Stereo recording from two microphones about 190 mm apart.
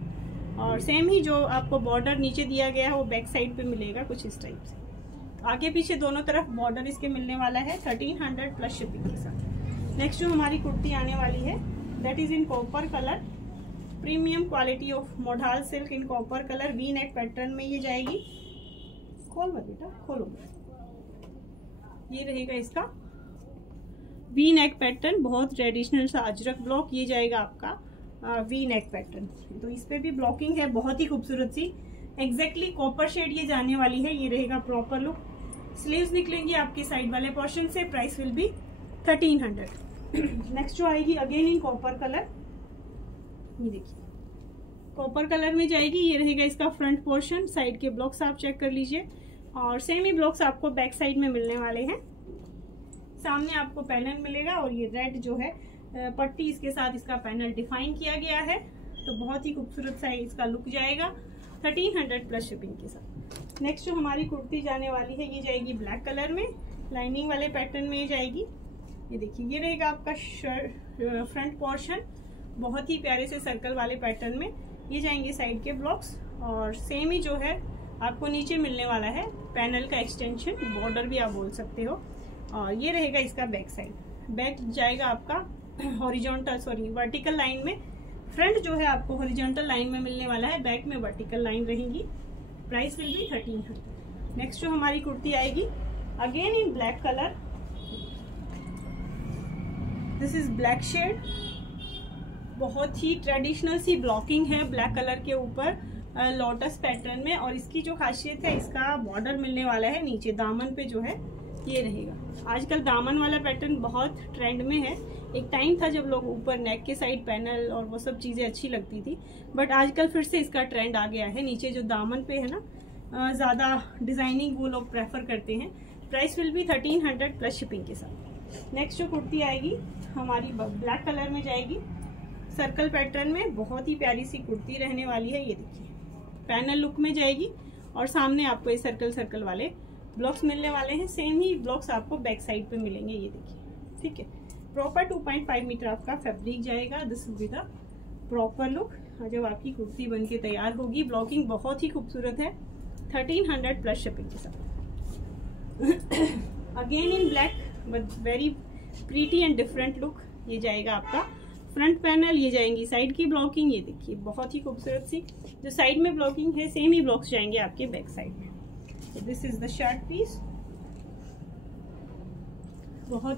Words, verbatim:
और सेम ही जो आपको बॉर्डर नीचे दिया गया है वो बैक साइड पे मिलेगा कुछ इस टाइप से। तो आगे पीछे दोनों तरफ बॉर्डर इसके मिलने वाला है थर्टीन हंड्रेड प्लस शिपिंग के साथ। नेक्स्ट जो हमारी कुर्ती आने वाली है that is in copper colour, premium quality of modal silk in copper colour, V neck pattern में ये जाएगी। खोल मत बेटा, खोलो। ये रहेगा इसका वी नेक पैटर्न, बहुत ट्रेडिशनल सा अजरक ब्लॉक, ये जाएगा आपका वी नेक पैटर्न। तो इस पे भी ब्लॉकिंग है बहुत ही खूबसूरत सी, एग्जैक्टली कॉपर शेड ये जाने वाली है। ये रहेगा प्रॉपर लुक। स्लीव्स निकलेंगे आपके साइड वाले पोर्शन से। Price will be thirteen hundred. Next जो आएगी अगेन इन कॉपर कलर, ये देखिए कॉपर कलर में जाएगी। ये रहेगा इसका फ्रंट पोर्शन, साइड के ब्लॉक्स आप चेक कर लीजिए और सेम ही ब्लॉक्स आपको बैक साइड में मिलने वाले हैं। सामने आपको पैनल मिलेगा और ये रेड जो है पट्टी इसके साथ इसका पैनल डिफाइन किया गया है। तो बहुत ही खूबसूरत सा इसका लुक जाएगा थर्टीन हंड्रेड प्लस शिपिंग के साथ। नेक्स्ट जो हमारी कुर्ती जाने वाली है ये जाएगी ब्लैक कलर में, लाइनिंग वाले पैटर्न में जाएगी। ये देखिए ये रहेगा आपका शर्ट फ्रंट पोर्शन, बहुत ही प्यारे से सर्कल वाले पैटर्न में ये जाएंगे साइड के ब्लॉक्स और सेम ही जो है आपको नीचे मिलने वाला है पैनल का एक्सटेंशन, बॉर्डर भी आप बोल सकते हो। और ये रहेगा इसका बैक साइड, बैक जाएगा आपका हॉरिजॉन्टल सॉरी वर्टिकल लाइन में, फ्रंट जो है आपको हॉरिजॉन्टल लाइन में मिलने वाला है, बैक में वर्टिकल लाइन रहेगी। Price will be thirteen hundred. Next जो हमारी कुर्ती आएगी again in black colour, this is black shade, बहुत ही ट्रेडिशनल सी ब्लॉकिंग है ब्लैक कलर के ऊपर लोटस पैटर्न में। और इसकी जो खासियत है इसका बॉर्डर मिलने वाला है नीचे दामन पे जो है ये रहेगा। आजकल दामन वाला पैटर्न बहुत ट्रेंड में है। एक टाइम था जब लोग ऊपर नेक के साइड पैनल और वो सब चीजें अच्छी लगती थी, बट आजकल फिर से इसका ट्रेंड आ गया है। नीचे जो दामन पे है ना ज्यादा डिजाइनिंग वो लोग प्रेफर करते हैं। Price will be thirteen hundred plus shipping के साथ। नेक्स्ट जो कुर्ती आएगी हमारी ब्लैक कलर में जाएगी, सर्कल पैटर्न में, बहुत ही प्यारी सी कुर्ती रहने वाली है। ये देखिए पैनल लुक में जाएगी और सामने आपको ये सर्कल सर्कल वाले ब्लॉक्स मिलने वाले हैं। सेम ही ब्लॉक्स आपको बैक साइड पे मिलेंगे, ये देखिए ठीक है। Proper two point five metre आपका फैब्रिक जाएगा। This will be the proper look जब आपकी कुर्ती बनके तैयार होगी। ब्लॉकिंग बहुत ही खूबसूरत है थर्टीन हंड्रेड प्लस शिपिंग के साथ। Again in black but very pretty and different look, ये जाएगा आपका फ्रंट पैनल, ये जाएंगी साइड की ब्लॉकिंग। ये देखिए बहुत ही खूबसूरत सी जो साइड में ब्लॉकिंग है, सेम ही ब्लॉक्स जाएंगे आपके बैक साइड में। This is the shirt piece, बहुत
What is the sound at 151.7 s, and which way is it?
A woman's voice, 20° left (ahead or behind).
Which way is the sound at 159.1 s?
20° left (ahead or behind).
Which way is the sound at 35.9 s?
20° left (ahead or behind).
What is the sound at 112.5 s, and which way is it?
A woman's voice, 25° left (ahead or behind).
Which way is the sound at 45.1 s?
20° left (ahead or behind).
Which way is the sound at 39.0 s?
20° left (ahead or behind).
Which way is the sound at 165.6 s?
25° left (ahead or behind).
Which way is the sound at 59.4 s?
15° left (ahead or behind).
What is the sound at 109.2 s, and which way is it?
A woman's voice, 15° left (ahead or behind).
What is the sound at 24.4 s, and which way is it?
A woman's voice, 25° left (ahead or behind).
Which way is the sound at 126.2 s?
20° left (ahead or behind).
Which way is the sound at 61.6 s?
20° left (ahead or behind).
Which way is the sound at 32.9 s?
20° left (ahead or behind).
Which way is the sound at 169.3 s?
20° left (ahead or behind).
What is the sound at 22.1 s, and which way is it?
A woman's voice, 20° left (ahead or behind).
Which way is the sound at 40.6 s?
20° left (ahead or behind).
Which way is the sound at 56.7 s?
20° left (ahead or behind).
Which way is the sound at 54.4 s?
20° left (ahead or behind).